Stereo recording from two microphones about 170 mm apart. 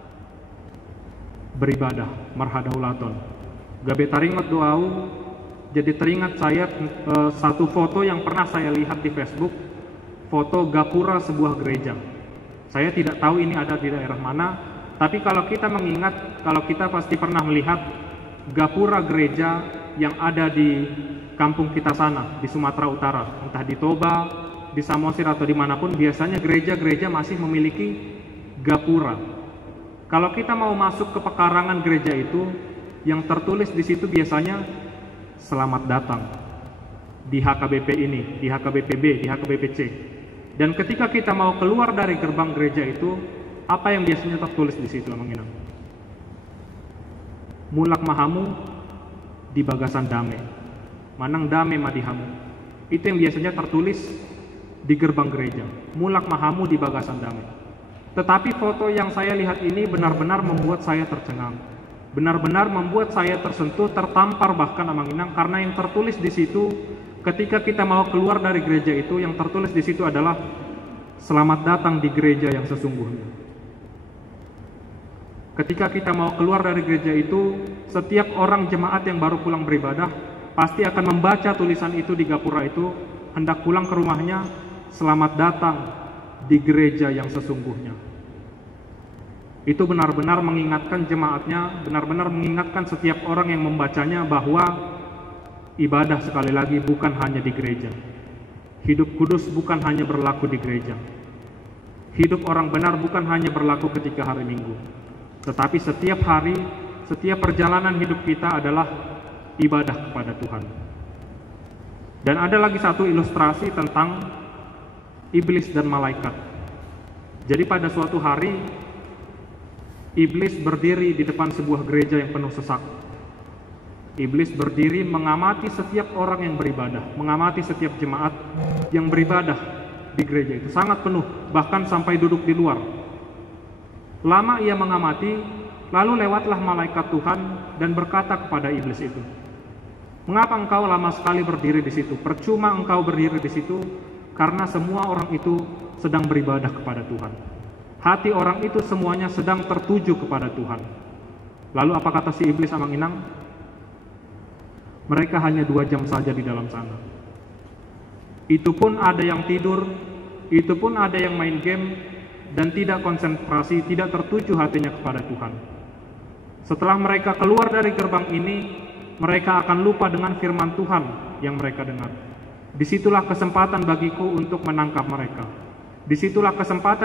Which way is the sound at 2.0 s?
10° right (ahead or behind).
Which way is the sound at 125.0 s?
15° right (ahead or behind).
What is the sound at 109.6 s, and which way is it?
A man's voice, centre (ahead or behind).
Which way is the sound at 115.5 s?
15° right (ahead or behind).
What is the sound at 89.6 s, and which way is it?
A man's voice, 15° right (ahead or behind).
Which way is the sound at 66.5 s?
10° right (ahead or behind).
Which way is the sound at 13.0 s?
10° right (ahead or behind).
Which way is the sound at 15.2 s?
Centre (ahead or behind).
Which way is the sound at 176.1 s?
15° right (ahead or behind).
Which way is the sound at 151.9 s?
15° right (ahead or behind).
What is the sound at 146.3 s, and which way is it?
A man's voice, 10° right (ahead or behind).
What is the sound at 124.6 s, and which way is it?
A man's voice, centre (ahead or behind).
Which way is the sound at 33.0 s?
10° right (ahead or behind).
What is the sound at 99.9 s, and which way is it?
A man's voice, 15° right (ahead or behind).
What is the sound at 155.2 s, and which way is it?
A man's voice, 10° right (ahead or behind).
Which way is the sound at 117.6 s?
10° right (ahead or behind).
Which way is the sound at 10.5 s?
10° right (ahead or behind).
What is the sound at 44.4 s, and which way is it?
A man's voice, 15° right (ahead or behind).